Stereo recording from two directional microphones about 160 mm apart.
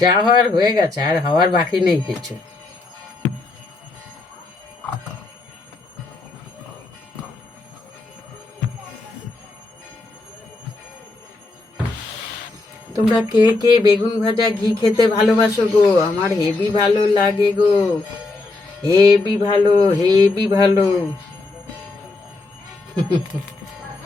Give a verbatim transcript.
যা হওয়ার হয়ে গেছে, আর হওয়ার বাকি নেই কিছু। তোমরা কে কে বেগুন ভাজা ঘি খেতে ভালোবাসো গো? আমার হেভি ভালো লাগে গো, হেভি ভালো, হেভি ভালো।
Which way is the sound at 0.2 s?
25° right (ahead or behind).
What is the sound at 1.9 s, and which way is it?
Speech, centre (ahead or behind).